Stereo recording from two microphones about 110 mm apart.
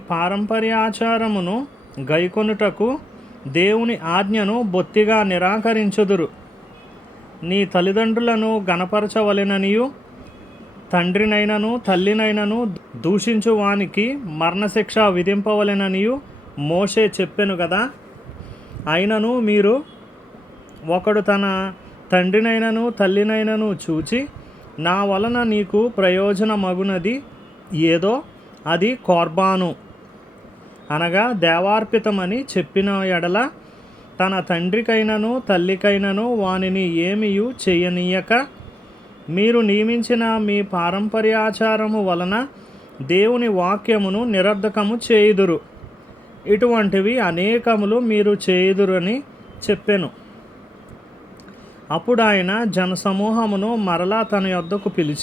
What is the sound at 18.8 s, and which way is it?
Speech, 15° left (ahead or behind).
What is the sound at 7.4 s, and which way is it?
Speech, 15° left (ahead or behind).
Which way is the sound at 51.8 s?
15° left (ahead or behind).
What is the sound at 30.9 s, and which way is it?
Speech, 15° left (ahead or behind).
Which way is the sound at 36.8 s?
15° left (ahead or behind).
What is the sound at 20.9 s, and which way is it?
Speech, 15° left (ahead or behind).